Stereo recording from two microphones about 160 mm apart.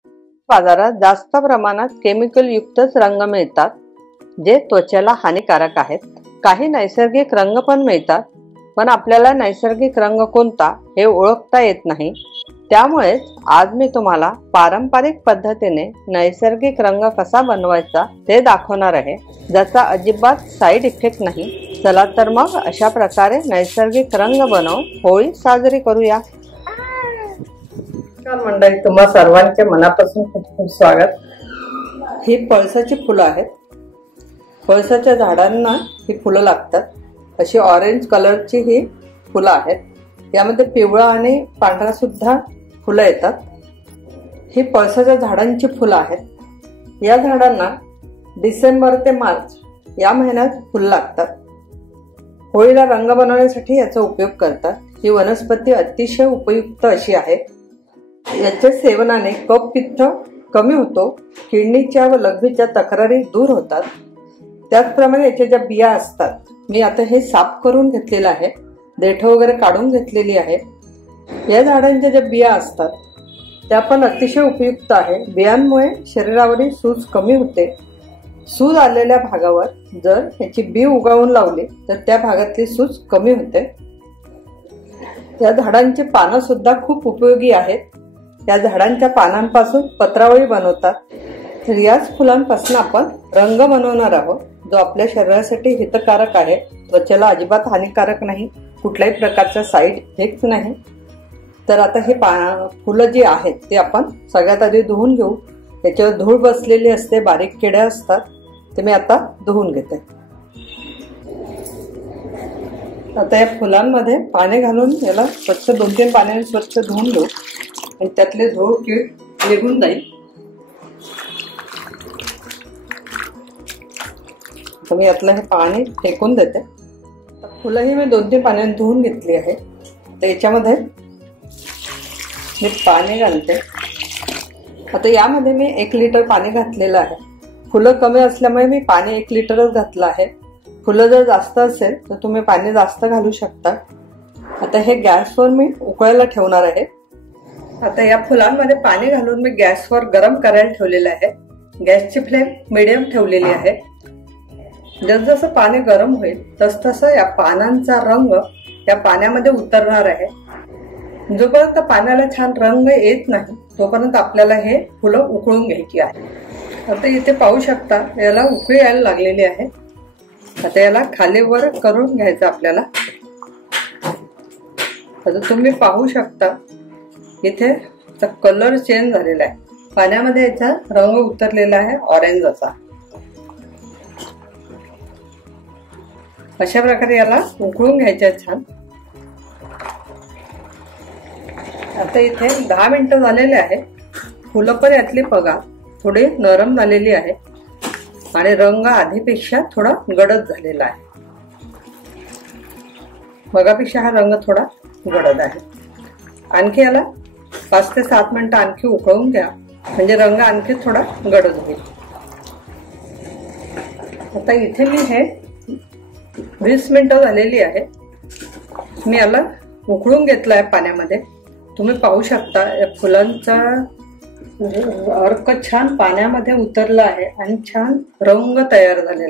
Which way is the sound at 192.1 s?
70° right (ahead or behind).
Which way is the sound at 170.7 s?
80° right.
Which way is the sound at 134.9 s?
35° right (ahead or behind).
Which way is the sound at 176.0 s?
75° right (ahead or behind).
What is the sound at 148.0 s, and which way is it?
A woman's voice, 70° right (ahead or behind).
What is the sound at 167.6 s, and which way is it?
Speech, 65° right (ahead or behind).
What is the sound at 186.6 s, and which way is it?
Speech, 65° right (ahead or behind).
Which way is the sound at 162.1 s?
65° right (ahead or behind).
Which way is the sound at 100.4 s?
35° right (ahead or behind).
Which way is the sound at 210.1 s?
80° right.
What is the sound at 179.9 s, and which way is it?
Speech, 65° right (ahead or behind).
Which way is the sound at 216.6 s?
85° right.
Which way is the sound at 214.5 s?
70° right (ahead or behind).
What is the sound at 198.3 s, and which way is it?
Speech, 90° right.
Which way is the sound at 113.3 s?
50° right (ahead or behind).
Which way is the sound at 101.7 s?
35° right (ahead or behind).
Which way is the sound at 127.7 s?
25° right (ahead or behind).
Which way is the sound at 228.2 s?
70° right (ahead or behind).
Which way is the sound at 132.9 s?
50° right (ahead or behind).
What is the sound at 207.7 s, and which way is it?
Speech, 90° right.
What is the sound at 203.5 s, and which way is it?
Speech, 90° right.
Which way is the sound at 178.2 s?
75° right (ahead or behind).